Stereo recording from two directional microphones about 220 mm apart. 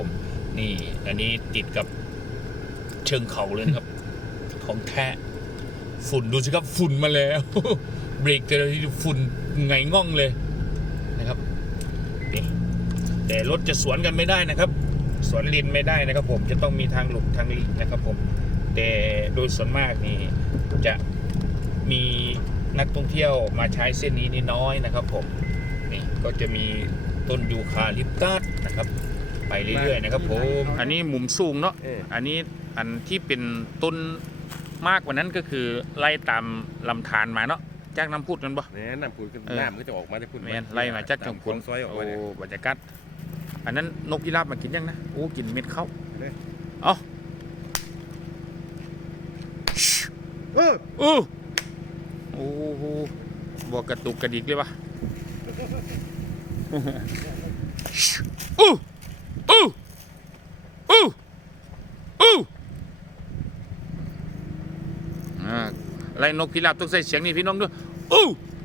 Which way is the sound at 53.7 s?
5° right (ahead or behind).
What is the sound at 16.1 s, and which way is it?
Speech, 35° right (ahead or behind).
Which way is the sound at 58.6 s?
15° right (ahead or behind).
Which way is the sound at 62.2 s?
10° right (ahead or behind).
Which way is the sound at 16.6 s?
10° right (ahead or behind).